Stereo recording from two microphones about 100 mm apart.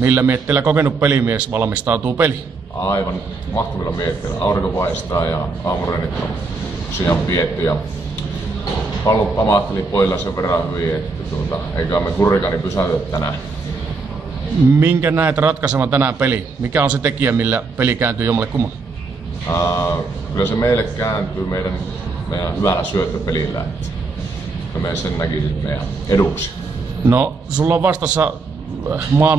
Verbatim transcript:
Millä mietteillä kokenut pelimies valmistautuu peliin? Aivan mahtavilla mietteillä. Aurinko paistaa ja aamurennit on tosiaan pietty ja pallon pamahteli pojilla sen verran hyvin, että tuota, eikä me Hurrikaani pysäytä tänään. Minkä näet ratkaisevan tänään peli? Mikä on se tekijä, millä peli kääntyy jommalle kummalle? Uh, kyllä se meille kääntyy meidän, meidän hyvällä syöttöpelillä. Että me sen näkisin meidän eduksi. No, sulla on vastassa maailman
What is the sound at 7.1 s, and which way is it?
Speech, 30° left (ahead or behind).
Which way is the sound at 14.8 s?
20° right (ahead or behind).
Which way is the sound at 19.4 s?
30° left (ahead or behind).